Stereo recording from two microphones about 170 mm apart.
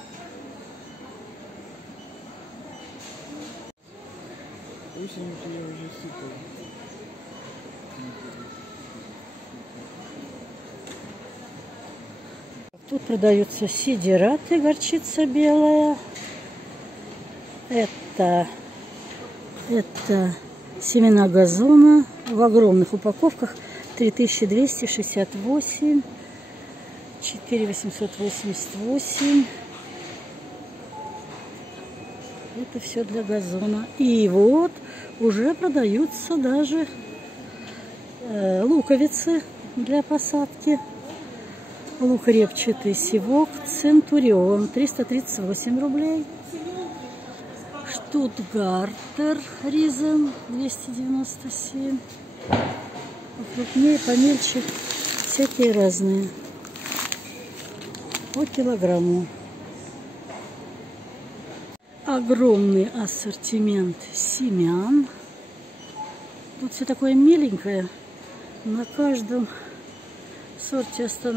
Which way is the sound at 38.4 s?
5° right (ahead or behind).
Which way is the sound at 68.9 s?
10° right (ahead or behind).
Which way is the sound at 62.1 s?
5° right (ahead or behind).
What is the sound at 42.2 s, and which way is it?
A woman's voice, 10° right (ahead or behind).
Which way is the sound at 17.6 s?
10° right (ahead or behind).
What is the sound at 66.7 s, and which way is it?
Speech, 10° right (ahead or behind).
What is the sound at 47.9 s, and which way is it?
Speech, 10° right (ahead or behind).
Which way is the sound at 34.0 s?
5° right (ahead or behind).